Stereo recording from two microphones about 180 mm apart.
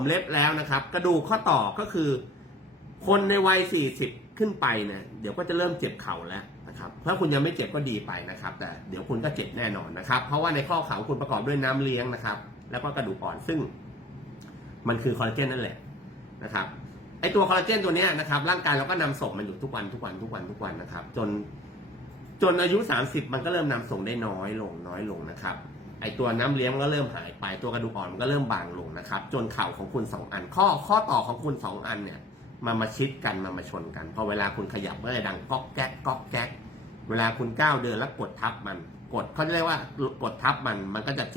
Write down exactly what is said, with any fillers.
เล็บแล้วนะครับกระดูกข้อต่อก็คือคนในวัยสี่สิบขึ้นไปเนี่ยเดี๋ยวก็จะเริ่มเจ็บเข่าแล้วนะครับถ้าคุณยังไม่เจ็บก็ดีไปนะครับแต่เดี๋ยวคุณก็เจ็บแน่นอนนะครับเพราะว่าในข้อเข่าคุณประกอบด้วยน้ำเลี้ยงนะครับแล้วก็กระดูกอ่อนซึ่งมันคือคอลลาเจนนั่นแหละนะครับไอตัวคอลลาเจนตัวนี้นะครับร่างกายเราก็นำส่งมันอยู่ทุกวันทุกวันทุกวันทุกวันนะครับจนจนอายุสามสิบมันก็เริ่มนำส่งได้น้อยลงน้อยลงนะครับไอตัวน้ำเลี้ยงก็เริ่มหายไปตัวกระดูกอ่อนมันก็เริ่มบางลงนะครับจนเข่าของคุณสองอันข้อข้อต่อของคุณสองอันเนี่ยมามาชิดกันมามาชนกันพอเวลาคุณขยับก็จะดังก๊อกแก๊กก๊อกแก๊กเวลาคุณก้าวเดินแล้วกดทับมันกดเขาเรียกว่ากดทับมันมันก็จะ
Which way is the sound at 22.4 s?
15° left (ahead or behind).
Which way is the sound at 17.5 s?
15° left (ahead or behind).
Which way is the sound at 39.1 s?
15° left (ahead or behind).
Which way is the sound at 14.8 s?
15° left (ahead or behind).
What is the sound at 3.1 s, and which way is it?
Speech, 15° left (ahead or behind).